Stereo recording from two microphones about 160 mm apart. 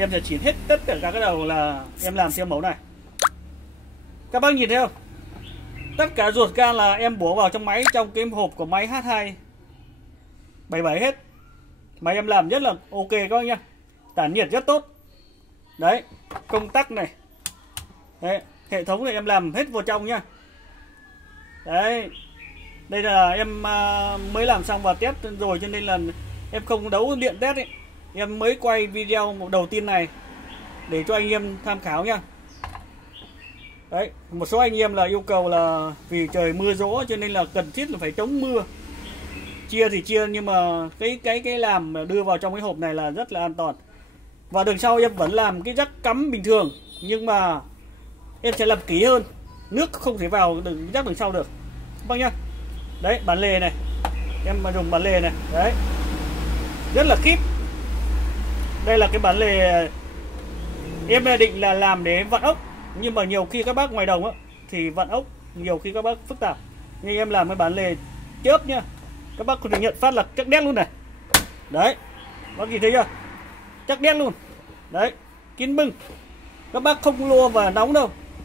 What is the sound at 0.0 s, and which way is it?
Speech, 25° right (ahead or behind).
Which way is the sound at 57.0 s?
15° right (ahead or behind).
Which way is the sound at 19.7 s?
15° right (ahead or behind).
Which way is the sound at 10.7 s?
15° right (ahead or behind).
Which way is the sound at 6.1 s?
25° right (ahead or behind).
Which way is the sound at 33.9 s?
20° right (ahead or behind).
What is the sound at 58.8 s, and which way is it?
A man's voice, 15° right (ahead or behind).